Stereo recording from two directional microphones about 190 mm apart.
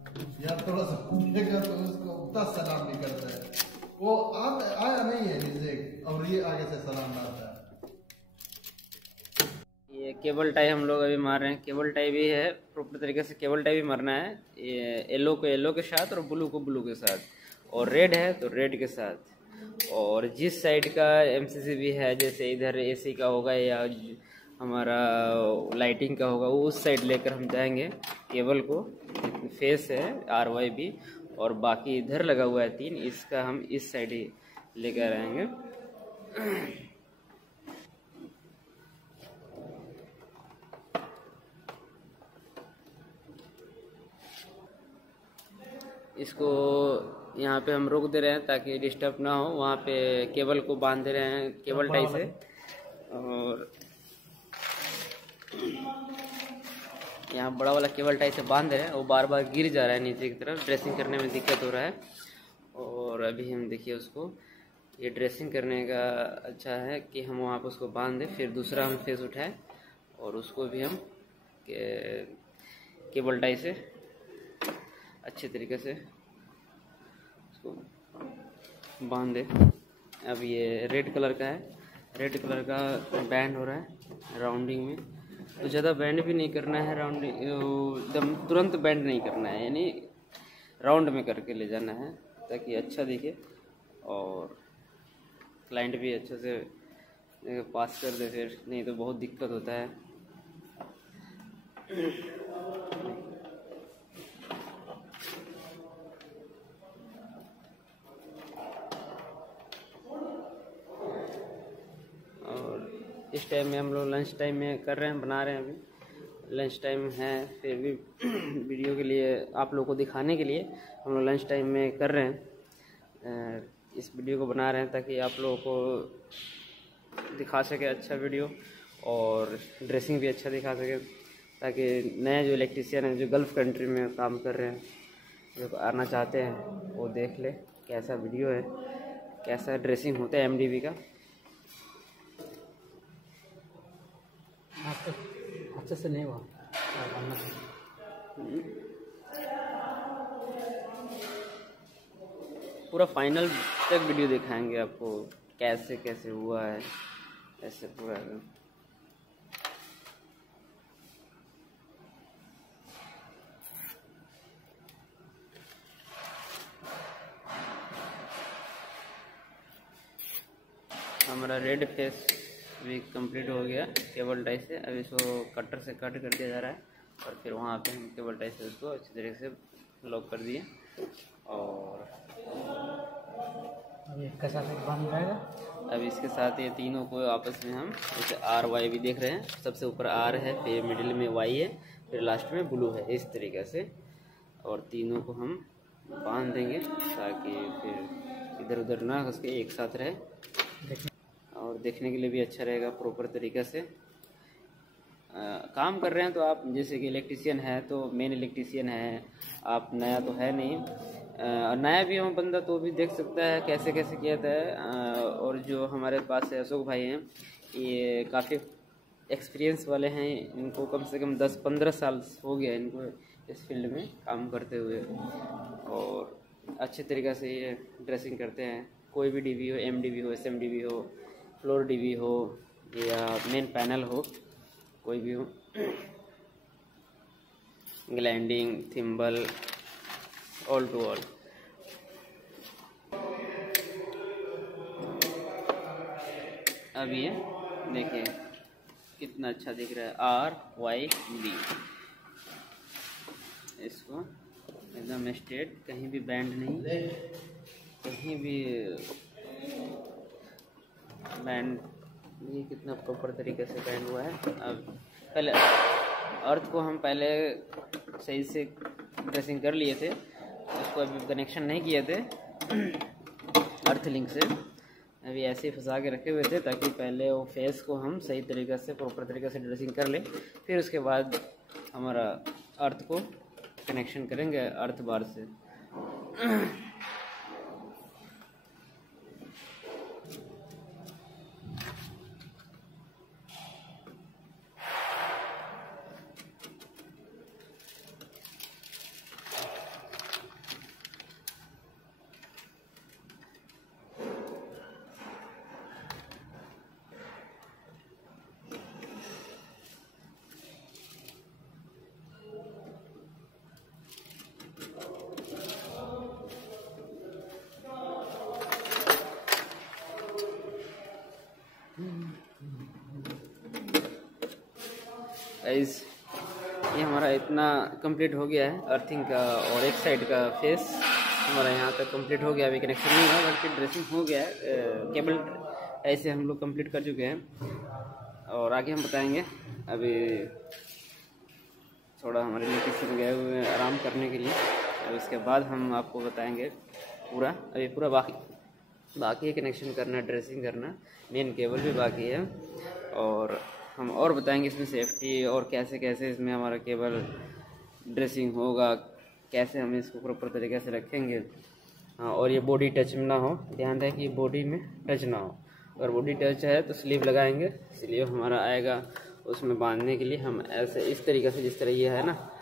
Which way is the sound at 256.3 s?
Centre (ahead or behind).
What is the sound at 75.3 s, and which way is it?
A man's voice, centre (ahead or behind).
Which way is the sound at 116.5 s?
Centre (ahead or behind).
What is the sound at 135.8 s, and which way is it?
A man's voice, centre (ahead or behind).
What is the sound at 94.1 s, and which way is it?
Speech, centre (ahead or behind).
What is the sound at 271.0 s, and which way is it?
Speech, 5° left (ahead or behind).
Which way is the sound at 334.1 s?
Centre (ahead or behind).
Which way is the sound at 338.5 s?
Centre (ahead or behind).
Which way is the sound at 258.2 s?
Centre (ahead or behind).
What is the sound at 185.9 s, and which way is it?
Speech, centre (ahead or behind).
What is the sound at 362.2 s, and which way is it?
Speech, centre (ahead or behind).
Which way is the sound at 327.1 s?
5° right (ahead or behind).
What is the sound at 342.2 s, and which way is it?
Speech, centre (ahead or behind).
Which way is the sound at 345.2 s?
Centre (ahead or behind).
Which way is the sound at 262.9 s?
Centre (ahead or behind).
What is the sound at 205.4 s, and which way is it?
Speech, 5° right (ahead or behind).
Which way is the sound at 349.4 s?
5° right (ahead or behind).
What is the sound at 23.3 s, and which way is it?
Speech, centre (ahead or behind).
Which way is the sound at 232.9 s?
Centre (ahead or behind).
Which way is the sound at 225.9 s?
Centre (ahead or behind).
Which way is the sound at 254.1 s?
5° right (ahead or behind).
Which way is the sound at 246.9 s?
Centre (ahead or behind).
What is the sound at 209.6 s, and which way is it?
A man's voice, 5° right (ahead or behind).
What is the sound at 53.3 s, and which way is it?
Speech, 20° left (ahead or behind).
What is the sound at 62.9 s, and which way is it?
Speech, centre (ahead or behind).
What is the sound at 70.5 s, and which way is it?
A man's voice, 5° left (ahead or behind).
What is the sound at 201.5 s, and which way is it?
Speech, centre (ahead or behind).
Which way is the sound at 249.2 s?
Centre (ahead or behind).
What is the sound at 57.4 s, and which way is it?
Speech, 10° left (ahead or behind).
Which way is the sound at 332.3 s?
Centre (ahead or behind).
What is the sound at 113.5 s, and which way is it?
Speech, 5° left (ahead or behind).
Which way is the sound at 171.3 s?
Centre (ahead or behind).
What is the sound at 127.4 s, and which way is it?
Speech, 5° left (ahead or behind).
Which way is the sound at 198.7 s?
Centre (ahead or behind).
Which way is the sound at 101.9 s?
Centre (ahead or behind).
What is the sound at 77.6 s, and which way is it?
A man's voice, 5° left (ahead or behind).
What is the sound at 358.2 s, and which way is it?
Speech, centre (ahead or behind).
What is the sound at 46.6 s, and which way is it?
Speech, 5° left (ahead or behind).